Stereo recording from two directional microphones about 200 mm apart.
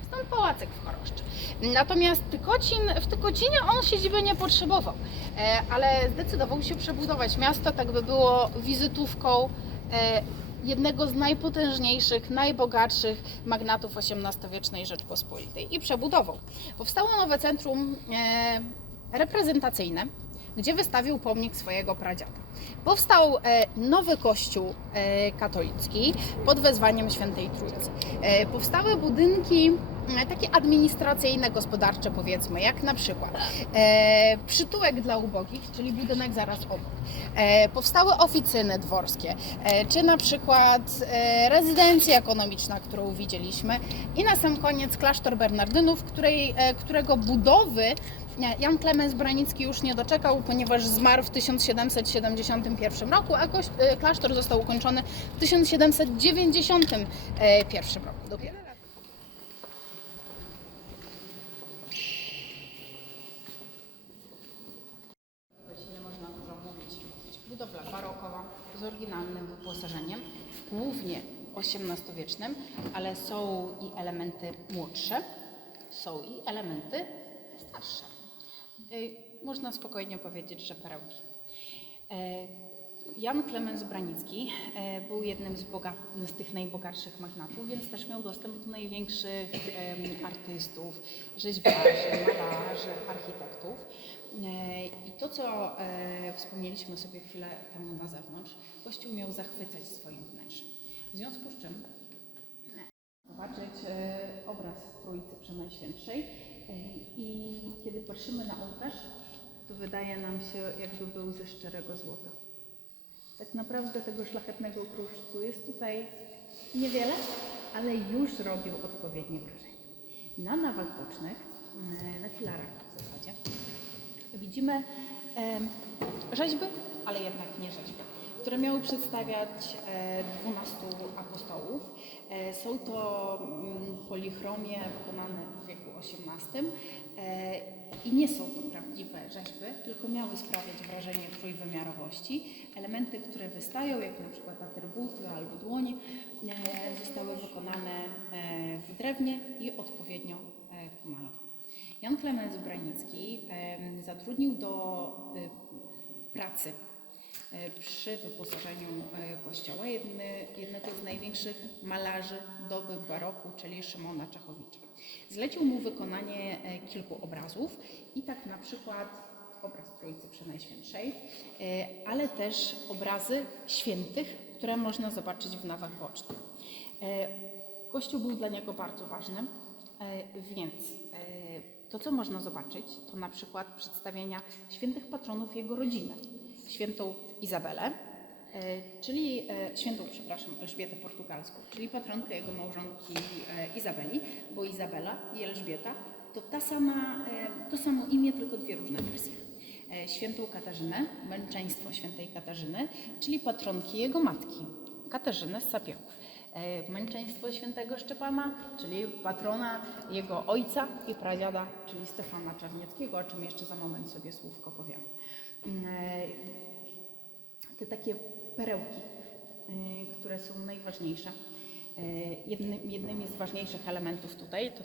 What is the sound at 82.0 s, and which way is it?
A woman's voice, 5° left (ahead or behind).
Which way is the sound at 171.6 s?
40° left (ahead or behind).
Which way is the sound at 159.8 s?
45° left (ahead or behind).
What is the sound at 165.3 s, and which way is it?
Speech, 50° left (ahead or behind).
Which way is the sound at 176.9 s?
25° left (ahead or behind).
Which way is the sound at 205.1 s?
10° left (ahead or behind).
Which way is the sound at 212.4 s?
45° right (ahead or behind).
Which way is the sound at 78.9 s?
15° left (ahead or behind).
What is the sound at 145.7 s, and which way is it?
A woman's voice, 45° left (ahead or behind).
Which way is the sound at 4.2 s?
10° left (ahead or behind).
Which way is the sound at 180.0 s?
25° left (ahead or behind).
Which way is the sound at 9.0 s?
15° left (ahead or behind).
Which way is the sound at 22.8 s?
50° left (ahead or behind).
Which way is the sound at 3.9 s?
35° left (ahead or behind).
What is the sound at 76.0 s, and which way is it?
A woman's voice, 15° left (ahead or behind).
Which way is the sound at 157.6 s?
45° left (ahead or behind).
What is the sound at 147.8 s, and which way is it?
A woman's voice, 35° left (ahead or behind).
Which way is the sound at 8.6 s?
40° left (ahead or behind).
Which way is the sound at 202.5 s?
40° left (ahead or behind).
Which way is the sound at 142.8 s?
40° left (ahead or behind).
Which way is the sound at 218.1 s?
50° right (ahead or behind).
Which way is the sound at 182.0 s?
15° left (ahead or behind).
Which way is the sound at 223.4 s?
10° right (ahead or behind).